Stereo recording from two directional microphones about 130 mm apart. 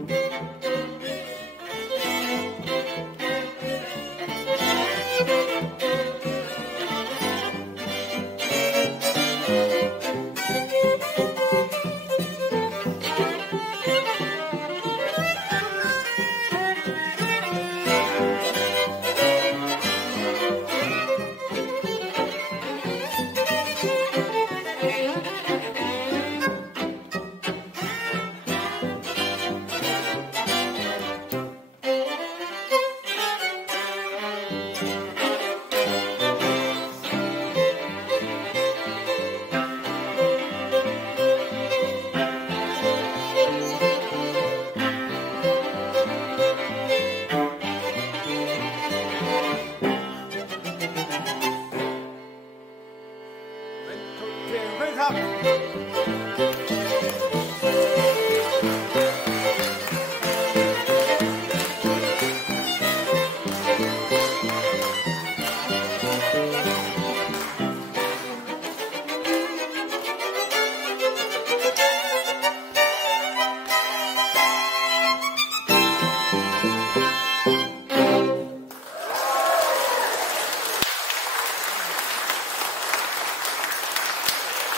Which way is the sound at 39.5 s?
5° right (ahead or behind).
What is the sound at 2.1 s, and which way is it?
Music, centre (ahead or behind).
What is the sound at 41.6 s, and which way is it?
Music, centre (ahead or behind).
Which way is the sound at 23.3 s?
15° left (ahead or behind).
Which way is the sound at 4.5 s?
Centre (ahead or behind).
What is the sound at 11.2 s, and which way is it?
Music, 25° left (ahead or behind).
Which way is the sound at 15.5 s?
20° right (ahead or behind).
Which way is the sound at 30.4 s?
Centre (ahead or behind).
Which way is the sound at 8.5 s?
Centre (ahead or behind).